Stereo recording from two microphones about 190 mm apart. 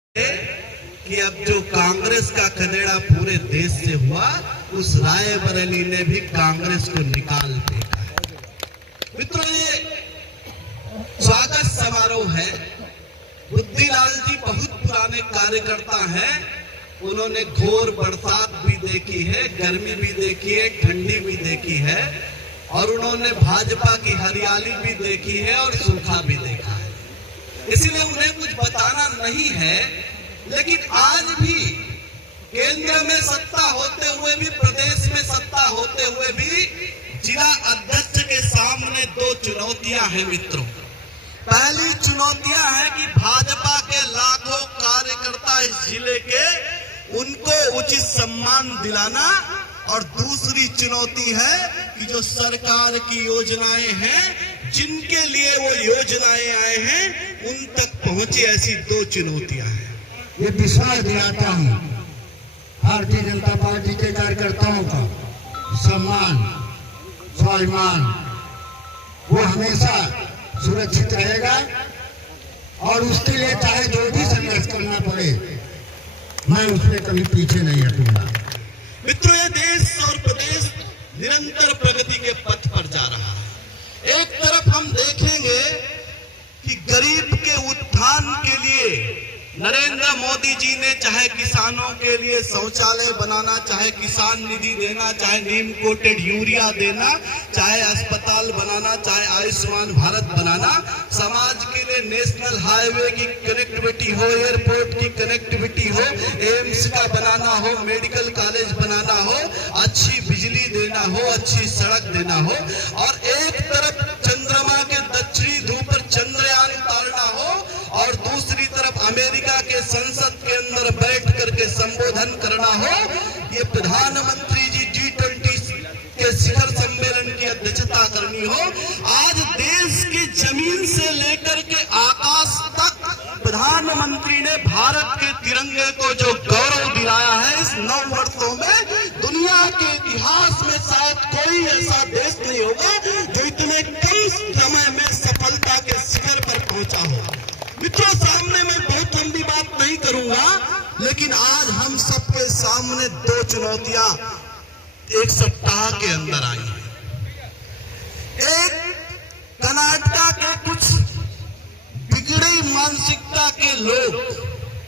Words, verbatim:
कि अब जो कांग्रेस का खदेड़ा पूरे देश से हुआ, उस रायबरेली ने भी कांग्रेस को निकाल फेंका है। मित्रों, ये स्वागत समारोह है। बुद्धिलाल जी बहुत पुराने कार्यकर्ता हैं। उन्होंने घोर बरसात भी देखी है, गर्मी भी देखी है, ठंडी भी देखी है, और उन्होंने भाजपा की हरियाली भी देखी है और सूखा भी देखा है। इसलिए उन्हें कुछ बताना नहीं है। लेकिन आज भी केंद्र में सत्ता होते हुए भी, प्रदेश में सत्ता होते हुए भी जिला अध्यक्ष के सामने दो चुनौतियां हैं मित्रों। पहली चुनौतियां है कि भाजपा के लाखों कार्यकर्ता इस जिले के, उनको उचित सम्मान दिलाना, और दूसरी चुनौती है कि जो सरकार की योजनाएं हैं, जिनके लिए वो योजनाएं आए हैं, उन तक पहुंचे। ऐसी दो चुनौतियां हैं। ये विश्वास दिलाता हूं भारतीय जनता पार्टी के कार्यकर्ताओं का सम्मान, स्वाभिमान वो हमेशा सुरक्षित रहेगा, और उसके लिए चाहे जो भी संघर्ष करना पड़े, मैं उसमें कभी पीछे नहीं हटूंगा। मित्रों, ये देश और प्रदेश निरंतर प्रगति के पथ पर जा रहा है। एक तरफ हम देखेंगे कि गरीब के उत्थान के लिए नरेंद्र मोदी जी ने चाहे किसानों के लिए शौचालय बनाना, चाहे किसान निधि देना, चाहे नीम कोटेड यूरिया देना, चाहे अस्पताल बनाना, चाहे आयुष्मान भारत बनाना, समाज के लिए नेशनल हाईवे की कनेक्टिविटी हो, एयरपोर्ट की कनेक्टिविटी हो, एम्स का बनाना हो, मेडिकल कॉलेज बनाना हो, अच्छी बिजली देना हो, अच्छी सड़क देना हो, और एक तरफ चंद्रमा के दक्षिणी ध्रुव पर चंद्रयान उतारना हो, और दूसरी तरफ अमेरिका के संसद के अंदर बैठ करके संबोधन करना हो। ये प्रधानमंत्री जी जी ट्वेंटी के शिखर सम्मेलन की अध्यक्षता करनी हो। आज देश की जमीन से लेकर के आकाश तक प्रधानमंत्री ने भारत के तिरंगे को जो गौरव दिलाया है, इस नौ वर्षों में दुनिया के इतिहास में शायद कोई ऐसा देश नहीं होगा जो इतने कम समय में सफलता के शिखर पर पहुंचा हो। मित्रों, सामने मैं बहुत लंबी बात नहीं करूंगा, लेकिन आज हम सबके सामने दो चुनौतियां एक सप्ताह के अंदर आई हैं। एक, कर्नाटक के कुछ बिगड़ी मानसिकता के लोग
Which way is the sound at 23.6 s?
60° right (ahead or behind).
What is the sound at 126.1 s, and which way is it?
Music, 60° right (ahead or behind).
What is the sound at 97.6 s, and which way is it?
Music, 45° right (ahead or behind).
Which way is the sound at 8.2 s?
30° right (ahead or behind).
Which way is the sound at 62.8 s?
60° right (ahead or behind).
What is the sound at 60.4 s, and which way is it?
A man's voice, 60° right (ahead or behind).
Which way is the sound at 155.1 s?
10° left (ahead or behind).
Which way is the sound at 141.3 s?
35° left (ahead or behind).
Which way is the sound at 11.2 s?
60° right (ahead or behind).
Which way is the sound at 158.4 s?
15° right (ahead or behind).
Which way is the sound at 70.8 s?
60° right (ahead or behind).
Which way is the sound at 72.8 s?
60° right (ahead or behind).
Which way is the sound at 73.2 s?
55° right (ahead or behind).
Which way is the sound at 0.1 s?
60° right (ahead or behind).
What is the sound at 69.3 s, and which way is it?
A man's voice, 60° right (ahead or behind).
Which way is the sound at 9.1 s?
60° right (ahead or behind).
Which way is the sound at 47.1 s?
15° left (ahead or behind).